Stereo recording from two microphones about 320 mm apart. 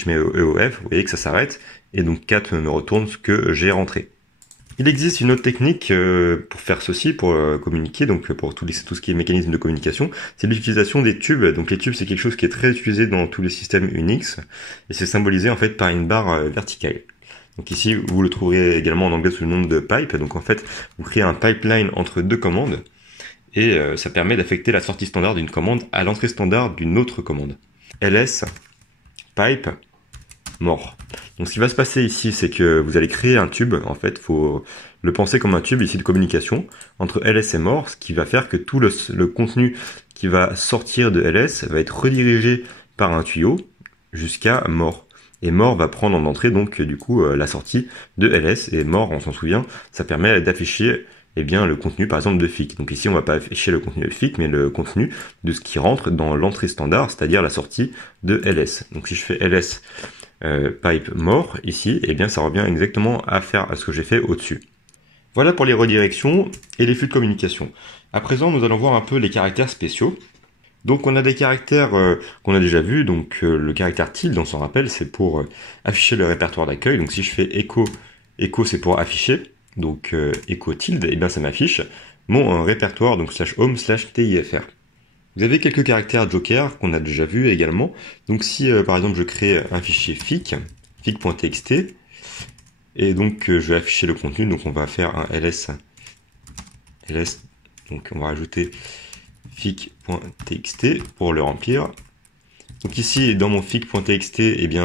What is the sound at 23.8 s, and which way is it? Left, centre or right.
Speech, centre.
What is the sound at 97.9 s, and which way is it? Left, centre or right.
Speech, centre.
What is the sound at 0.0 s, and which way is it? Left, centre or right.
Speech, centre.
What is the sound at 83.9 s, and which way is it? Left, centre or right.
Speech, centre.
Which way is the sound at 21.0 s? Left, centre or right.
Centre.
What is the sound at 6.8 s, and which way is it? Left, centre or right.
Speech, left.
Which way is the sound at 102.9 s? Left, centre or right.
Centre.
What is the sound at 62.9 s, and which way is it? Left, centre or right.
Speech, centre.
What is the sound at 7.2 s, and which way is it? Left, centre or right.
Speech, centre.